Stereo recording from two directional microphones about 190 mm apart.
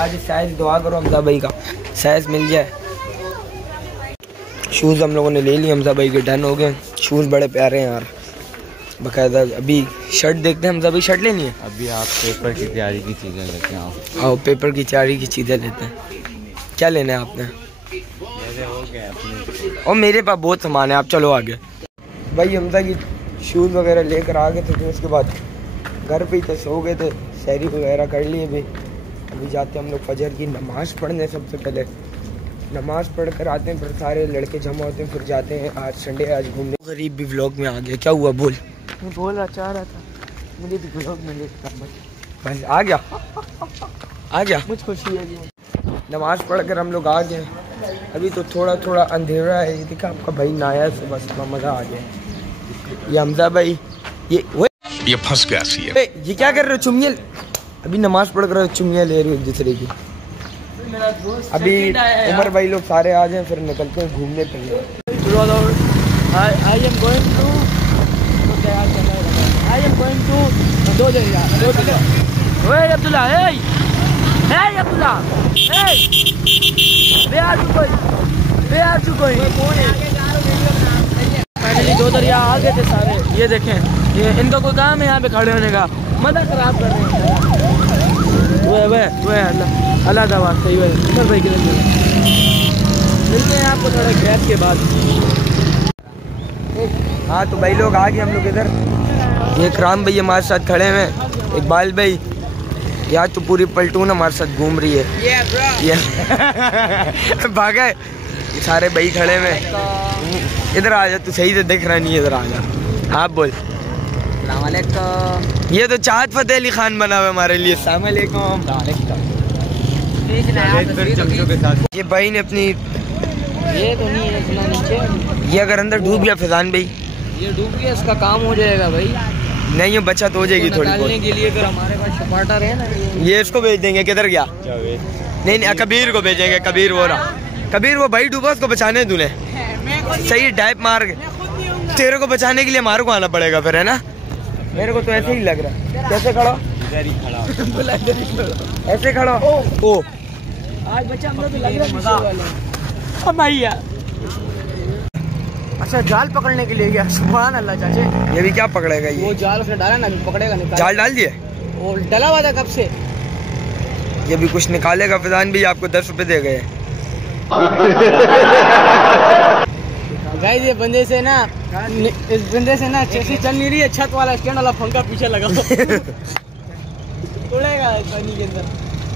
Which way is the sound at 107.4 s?
10° left (ahead or behind).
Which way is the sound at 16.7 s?
15° left (ahead or behind).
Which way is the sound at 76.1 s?
35° left (ahead or behind).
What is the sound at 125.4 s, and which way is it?
Speech, 5° left (ahead or behind).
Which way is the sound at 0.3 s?
10° left (ahead or behind).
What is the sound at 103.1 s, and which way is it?
Speech, 15° left (ahead or behind).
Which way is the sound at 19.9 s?
15° left (ahead or behind).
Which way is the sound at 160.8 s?
Centre (ahead or behind).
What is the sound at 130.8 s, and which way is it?
Speech, 60° left (ahead or behind).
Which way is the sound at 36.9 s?
Centre (ahead or behind).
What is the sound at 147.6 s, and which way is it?
Speech, 20° right (ahead or behind).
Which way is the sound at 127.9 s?
50° left (ahead or behind).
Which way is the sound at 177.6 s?
35° right (ahead or behind).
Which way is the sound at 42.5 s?
10° left (ahead or behind).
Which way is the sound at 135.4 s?
15° left (ahead or behind).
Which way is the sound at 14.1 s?
15° left (ahead or behind).